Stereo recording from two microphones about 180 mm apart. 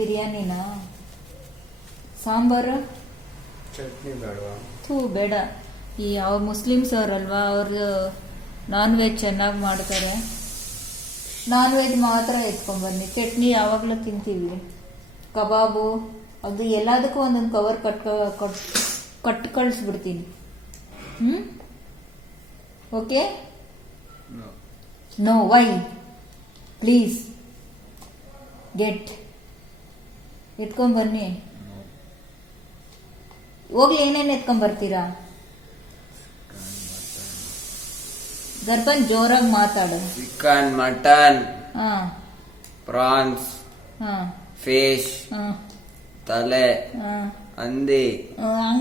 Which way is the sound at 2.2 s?
25° left (ahead or behind).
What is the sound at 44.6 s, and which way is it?
Speech, 5° right (ahead or behind).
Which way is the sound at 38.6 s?
30° left (ahead or behind).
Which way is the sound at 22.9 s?
25° left (ahead or behind).